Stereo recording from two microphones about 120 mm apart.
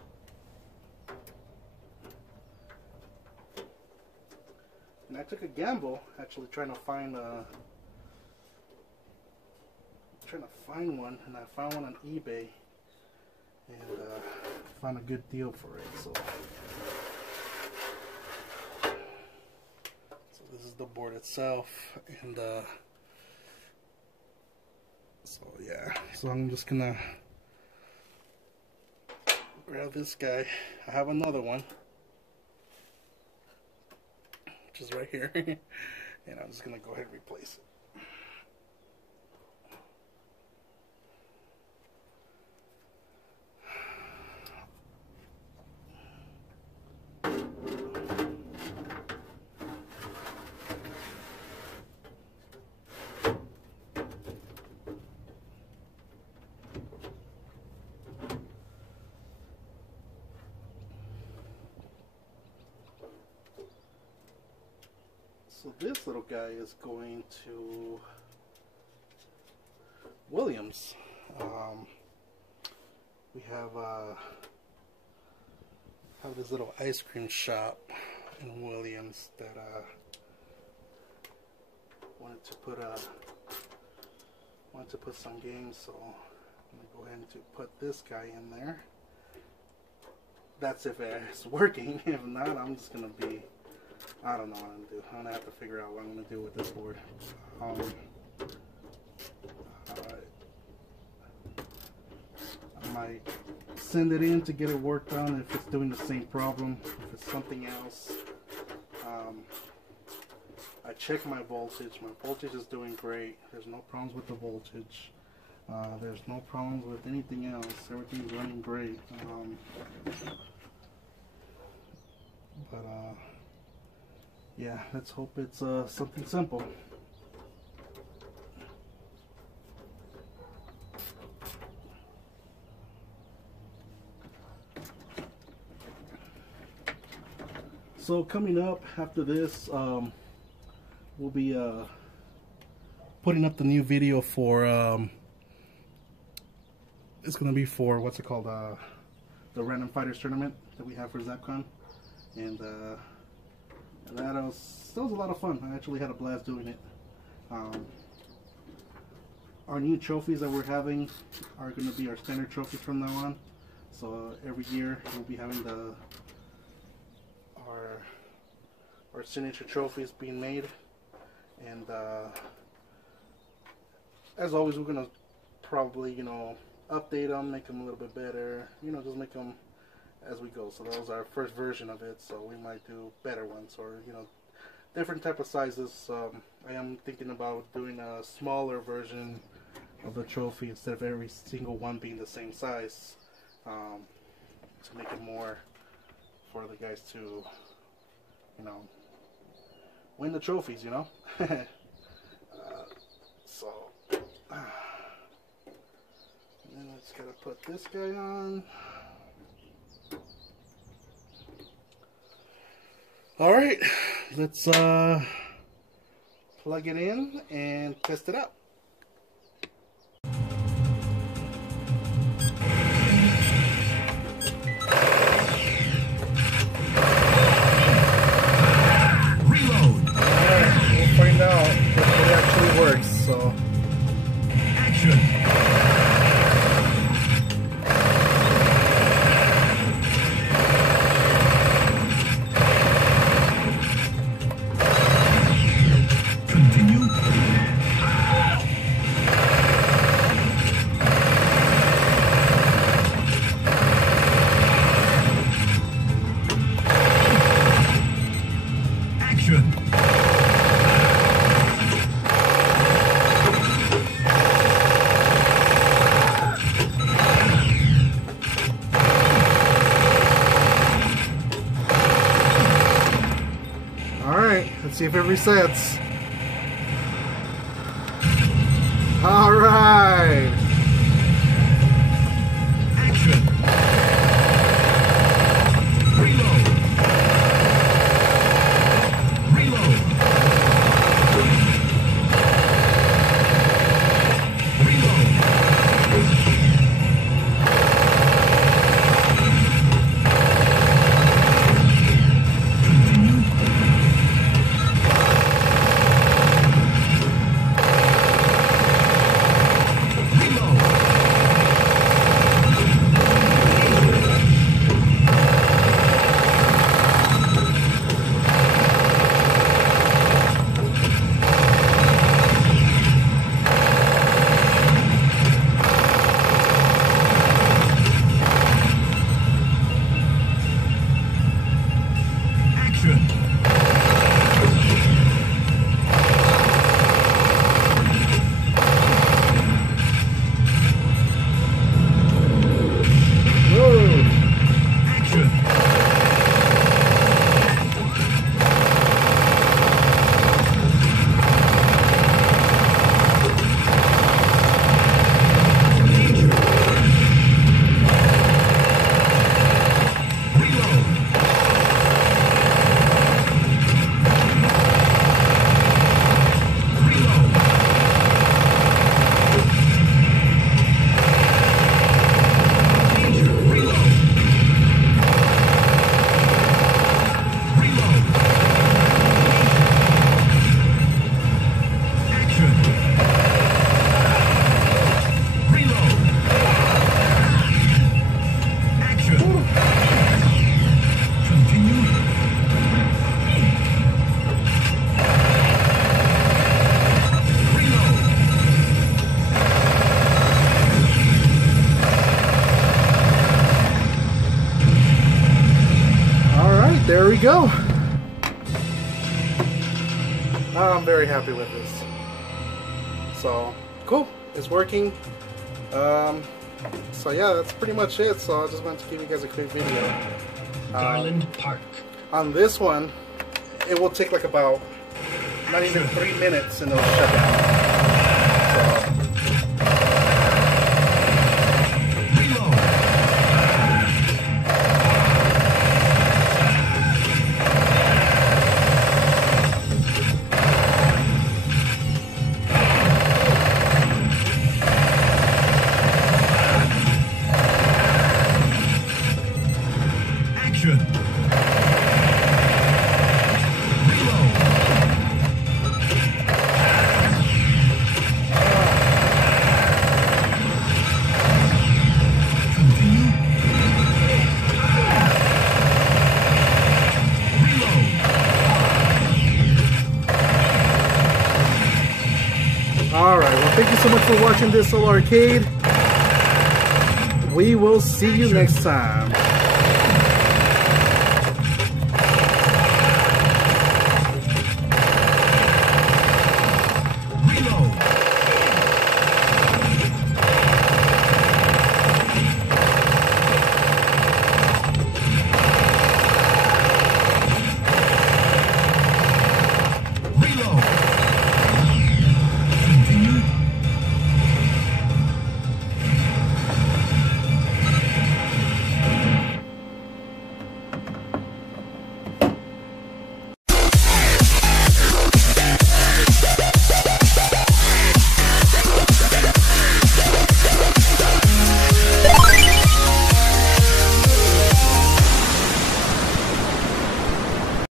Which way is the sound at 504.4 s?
55° right (ahead or behind).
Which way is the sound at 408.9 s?
15° left (ahead or behind).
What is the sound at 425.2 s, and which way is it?
Mechanisms, 15° left (ahead or behind).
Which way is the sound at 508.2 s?
15° left (ahead or behind).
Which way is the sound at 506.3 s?
10° left (ahead or behind).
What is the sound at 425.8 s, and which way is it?
A man's voice, 15° left (ahead or behind).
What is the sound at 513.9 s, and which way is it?
Music, centre (ahead or behind).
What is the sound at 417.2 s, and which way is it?
Speech, 50° right (ahead or behind).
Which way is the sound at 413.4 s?
45° right (ahead or behind).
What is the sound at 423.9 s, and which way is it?
Speech, 65° right (ahead or behind).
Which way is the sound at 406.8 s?
45° right (ahead or behind).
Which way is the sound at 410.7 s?
45° right (ahead or behind).